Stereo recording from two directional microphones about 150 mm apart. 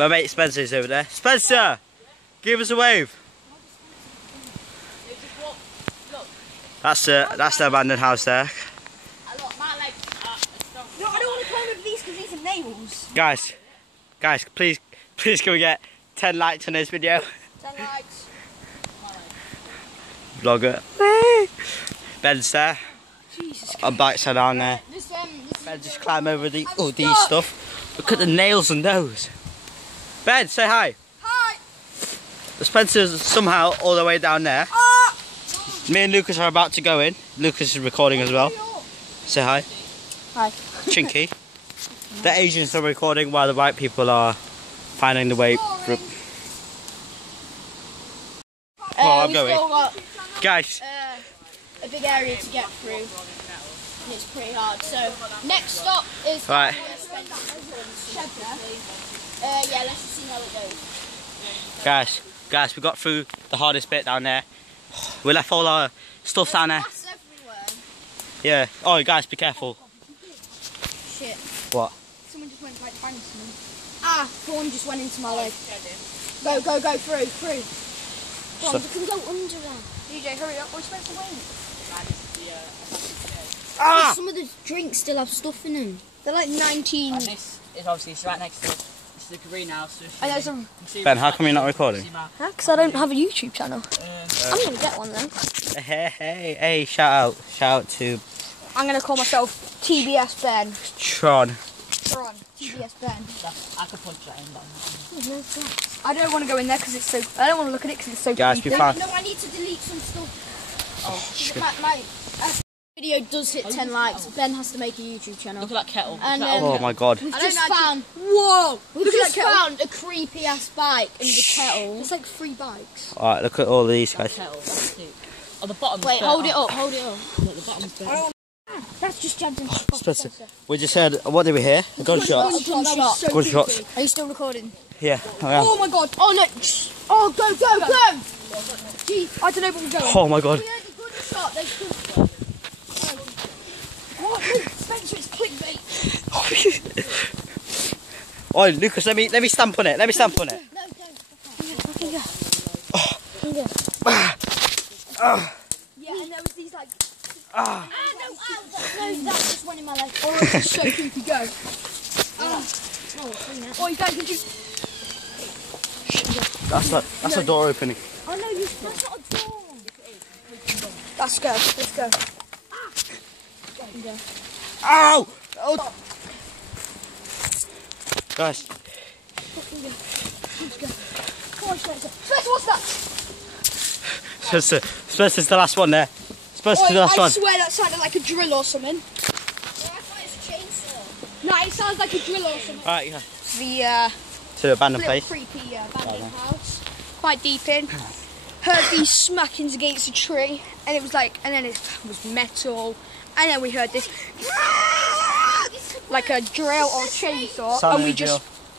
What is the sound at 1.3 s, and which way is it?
Speech, 10° left (ahead or behind).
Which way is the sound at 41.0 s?
10° left (ahead or behind).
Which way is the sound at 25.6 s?
15° left (ahead or behind).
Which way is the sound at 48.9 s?
35° right (ahead or behind).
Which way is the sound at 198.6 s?
25° left (ahead or behind).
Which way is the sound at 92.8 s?
10° left (ahead or behind).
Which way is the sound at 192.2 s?
5° left (ahead or behind).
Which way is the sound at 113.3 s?
25° left (ahead or behind).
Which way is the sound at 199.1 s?
35° left (ahead or behind).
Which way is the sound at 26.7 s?
25° left (ahead or behind).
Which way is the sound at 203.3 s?
20° left (ahead or behind).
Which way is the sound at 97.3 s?
20° left (ahead or behind).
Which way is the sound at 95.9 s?
5° left (ahead or behind).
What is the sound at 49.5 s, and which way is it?
Speech, 40° right (ahead or behind).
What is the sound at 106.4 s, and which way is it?
Speech, 5° left (ahead or behind).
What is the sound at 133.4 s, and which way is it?
Speech, 10° left (ahead or behind).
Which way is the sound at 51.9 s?
20° right (ahead or behind).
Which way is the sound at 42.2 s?
25° left (ahead or behind).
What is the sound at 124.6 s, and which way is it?
Snake, 15° left (ahead or behind).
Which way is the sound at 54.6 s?
20° right (ahead or behind).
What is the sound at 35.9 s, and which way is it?
Speech, 15° left (ahead or behind).